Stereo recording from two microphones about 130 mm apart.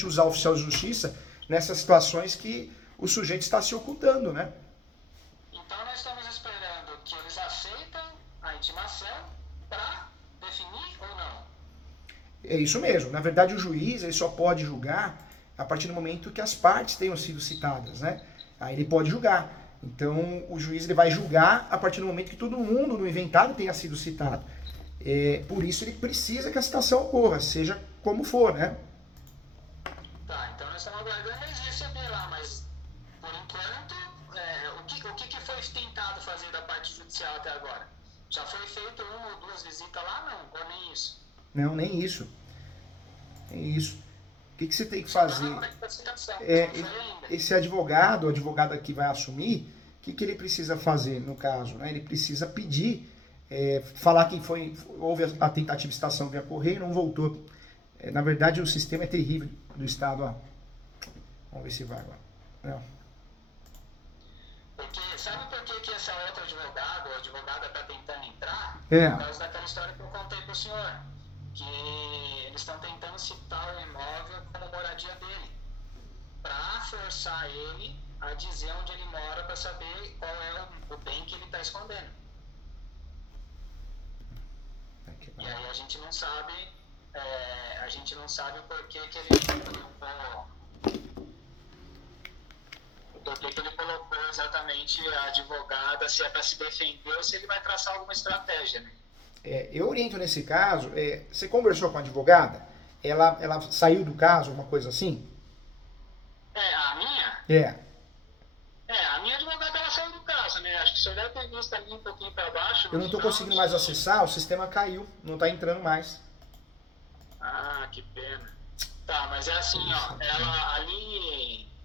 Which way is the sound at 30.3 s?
30° left (ahead or behind).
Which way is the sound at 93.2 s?
35° left (ahead or behind).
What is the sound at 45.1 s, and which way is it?
Speech, 30° left (ahead or behind).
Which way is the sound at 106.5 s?
35° left (ahead or behind).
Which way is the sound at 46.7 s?
30° left (ahead or behind).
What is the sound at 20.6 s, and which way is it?
A man's voice, 25° right (ahead or behind).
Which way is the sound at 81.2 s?
30° left (ahead or behind).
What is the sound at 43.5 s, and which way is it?
Speech, 25° right (ahead or behind).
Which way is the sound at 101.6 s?
30° right (ahead or behind).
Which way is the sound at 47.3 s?
25° right (ahead or behind).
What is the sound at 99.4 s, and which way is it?
Speech, 25° right (ahead or behind).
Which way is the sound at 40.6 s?
30° left (ahead or behind).